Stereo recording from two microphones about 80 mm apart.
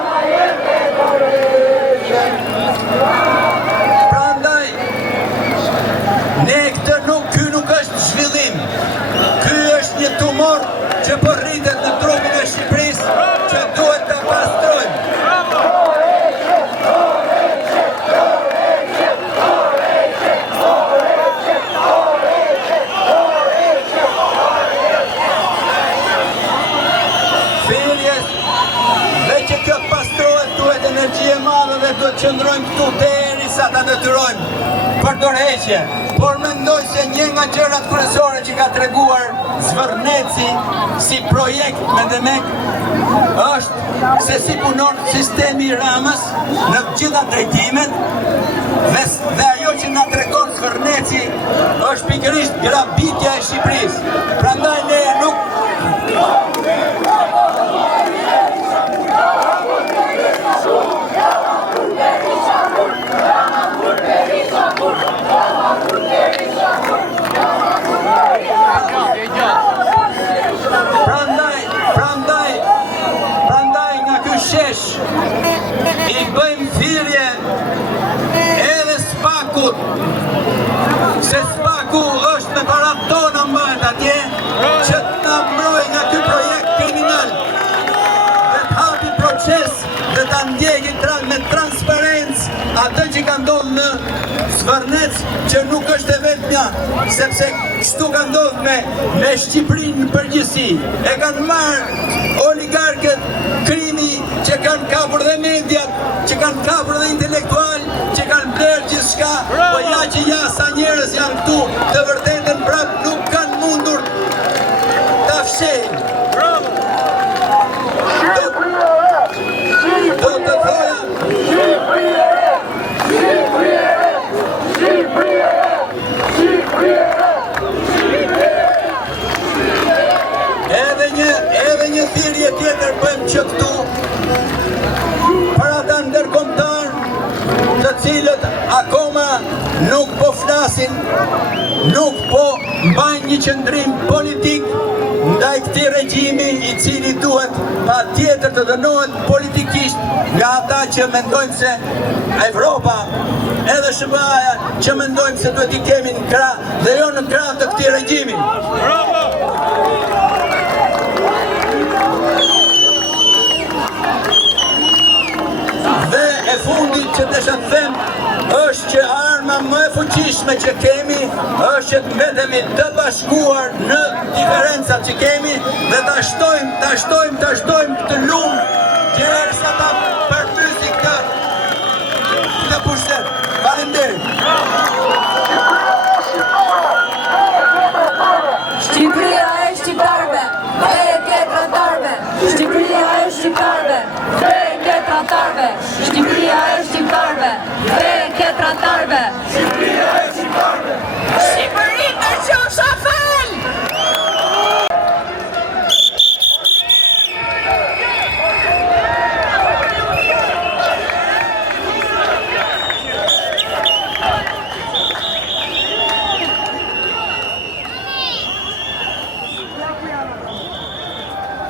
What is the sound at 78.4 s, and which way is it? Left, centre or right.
Music, right.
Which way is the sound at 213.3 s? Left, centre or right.
Right.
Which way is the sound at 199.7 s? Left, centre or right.
Right.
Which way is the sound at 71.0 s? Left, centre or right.
Right.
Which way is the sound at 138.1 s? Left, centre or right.
Right.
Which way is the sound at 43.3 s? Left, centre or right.
Right.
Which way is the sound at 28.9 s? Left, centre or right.
Left.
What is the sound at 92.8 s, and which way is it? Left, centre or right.
A man's voice, right.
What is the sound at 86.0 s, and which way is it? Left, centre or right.
Music, centre.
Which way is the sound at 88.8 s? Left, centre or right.
Right.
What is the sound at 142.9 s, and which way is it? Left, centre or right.
Speech, right.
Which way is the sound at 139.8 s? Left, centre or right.
Right.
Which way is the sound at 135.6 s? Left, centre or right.
Right.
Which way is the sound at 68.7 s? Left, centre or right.
Centre.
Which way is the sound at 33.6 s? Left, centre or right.
Right.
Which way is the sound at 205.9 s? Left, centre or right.
Centre.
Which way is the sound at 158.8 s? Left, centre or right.
Left.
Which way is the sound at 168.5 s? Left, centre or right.
Right.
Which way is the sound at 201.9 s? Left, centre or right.
Centre.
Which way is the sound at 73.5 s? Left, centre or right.
Right.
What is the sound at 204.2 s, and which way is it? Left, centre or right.
Crowd, right.